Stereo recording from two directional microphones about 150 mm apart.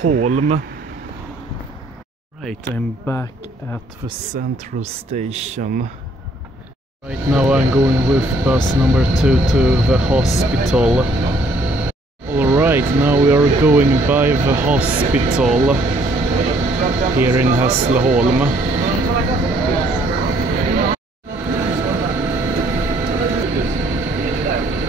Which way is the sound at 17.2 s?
15° right (ahead or behind).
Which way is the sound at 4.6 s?
50° right (ahead or behind).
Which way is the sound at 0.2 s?
55° right (ahead or behind).